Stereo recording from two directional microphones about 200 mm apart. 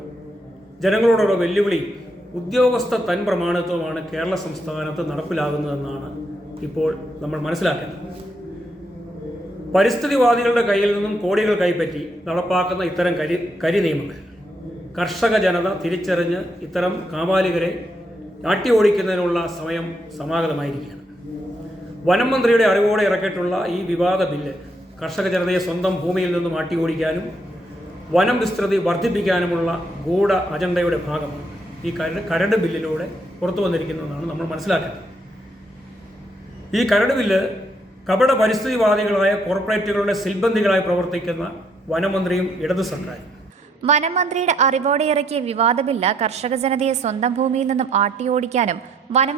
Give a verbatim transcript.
ജനങ്ങളോടുള്ള വെല്ലുവിളി ഉദ്യോഗസ്ഥ തൻ പ്രമാണിത്വമാണ് കേരള സംസ്ഥാനത്ത് നടപ്പിലാകുന്നതെന്നാണ് ഇപ്പോൾ നമ്മൾ മനസ്സിലാക്കേണ്ടത്. പരിസ്ഥിതിവാദികളുടെ കയ്യിൽ നിന്നും കോടികൾ കൈപ്പറ്റി നടപ്പാക്കുന്ന ഇത്തരം കരി കരി നിയമങ്ങൾ കർഷക ജനത തിരിച്ചറിഞ്ഞ് ഇത്തരം കാമാലികരെ ആട്ടി ഓടിക്കുന്നതിനുള്ള സമയം സമാഗതമായിരിക്കുകയാണ്. വനം മന്ത്രിയുടെ അറിവോടെ ഇറക്കിയിട്ടുള്ള ഈ വിവാദ ബില്ല് കർഷക ജനതയെ സ്വന്തം ഭൂമിയിൽ നിന്നും ആട്ടി ഓടിക്കാനും വനം വിസ്തൃതി വർദ്ധിപ്പിക്കാനുമുള്ള ഗൂഢ അജണ്ടയുടെ ഭാഗമാണ് ഈ കരട് കരട് ബില്ലിലൂടെ പുറത്തു വന്നിരിക്കുന്നതെന്നാണ് നമ്മൾ മനസ്സിലാക്കേണ്ടത്. ഈ കരട് ബില്ല് കപട പരിസ്ഥിതിവാദികളായ കോർപ്പറേറ്റുകളുടെ സിൽബന്ധികളായി പ്രവർത്തിക്കുന്ന വനമന്ത്രിയും ഇടതു സർക്കാരും വനം മന്ത്രിയുടെ അറിവോടെ ഇറക്കിയ വിവാദ ബില്ല് കർഷക ജനതയെ സ്വന്തം ഭൂമിയിൽ നിന്നും ആട്ടിയോടിക്കാനും വനം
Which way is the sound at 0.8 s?
Centre (ahead or behind).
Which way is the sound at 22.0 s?
Centre (ahead or behind).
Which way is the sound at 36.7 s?
Centre (ahead or behind).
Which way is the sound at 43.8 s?
35° right (ahead or behind).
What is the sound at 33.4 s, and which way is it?
A man's voice, centre (ahead or behind).